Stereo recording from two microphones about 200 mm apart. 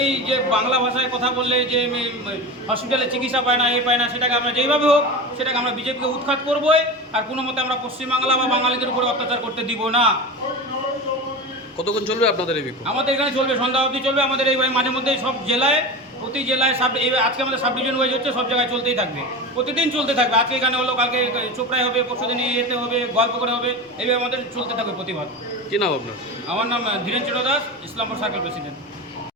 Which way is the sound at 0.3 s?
30° right (ahead or behind).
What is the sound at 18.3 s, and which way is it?
A man's voice, 30° right (ahead or behind).